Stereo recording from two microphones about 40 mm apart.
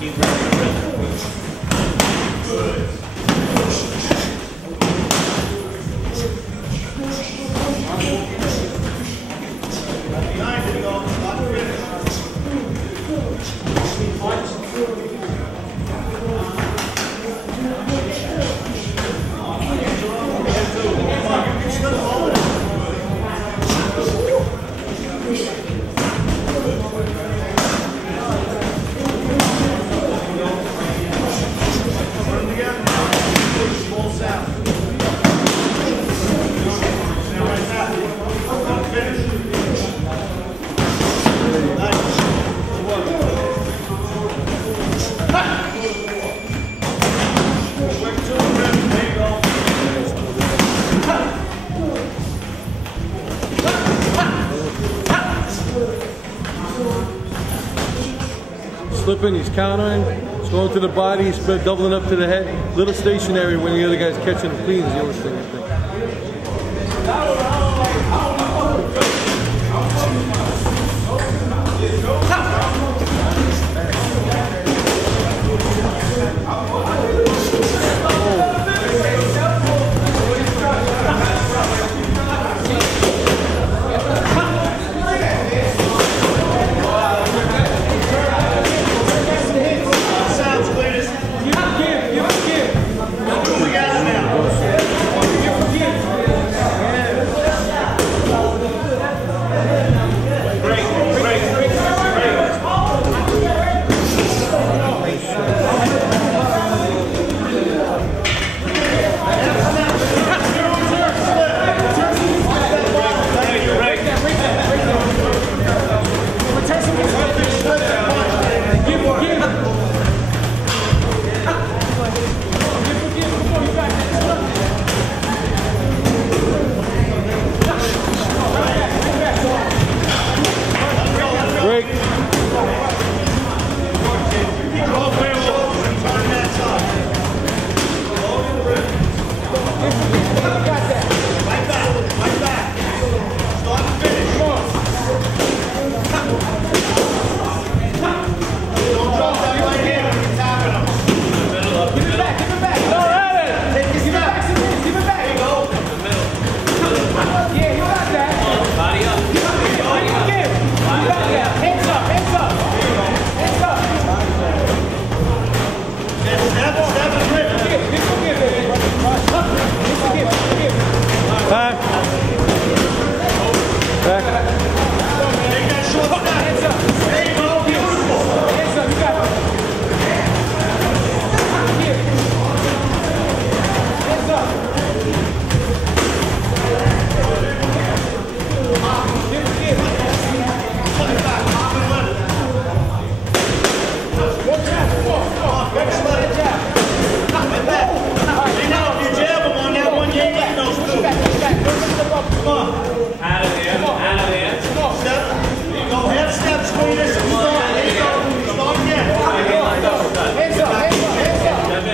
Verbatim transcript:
Slipping, he's countering, he's going to the body, he's doubling up to the head. Little stationary when the other guy's catching him clean is the only thing I think.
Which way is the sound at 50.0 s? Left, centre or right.
Centre.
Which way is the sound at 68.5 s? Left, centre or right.
Centre.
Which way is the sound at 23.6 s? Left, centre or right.
Centre.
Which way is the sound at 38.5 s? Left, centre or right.
Centre.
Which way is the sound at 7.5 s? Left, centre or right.
Centre.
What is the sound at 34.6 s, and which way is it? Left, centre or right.
Thump, centre.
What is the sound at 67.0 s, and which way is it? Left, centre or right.
Music, centre.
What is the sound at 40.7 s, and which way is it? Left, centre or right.
Basketball bounce, centre.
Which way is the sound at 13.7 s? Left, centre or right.
Centre.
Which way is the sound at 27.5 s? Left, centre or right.
Centre.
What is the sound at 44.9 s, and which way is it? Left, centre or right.
Music, centre.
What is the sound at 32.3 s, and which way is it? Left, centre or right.
Basketball bounce, centre.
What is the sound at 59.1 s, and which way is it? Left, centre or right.
A man's voice, centre.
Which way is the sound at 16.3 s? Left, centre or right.
Centre.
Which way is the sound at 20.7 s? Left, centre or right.
Centre.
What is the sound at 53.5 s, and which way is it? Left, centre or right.
Thump, centre.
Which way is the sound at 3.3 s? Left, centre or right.
Centre.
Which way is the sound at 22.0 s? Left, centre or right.
Centre.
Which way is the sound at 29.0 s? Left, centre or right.
Centre.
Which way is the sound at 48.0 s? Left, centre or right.
Centre.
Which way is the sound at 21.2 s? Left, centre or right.
Centre.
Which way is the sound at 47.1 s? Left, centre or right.
Centre.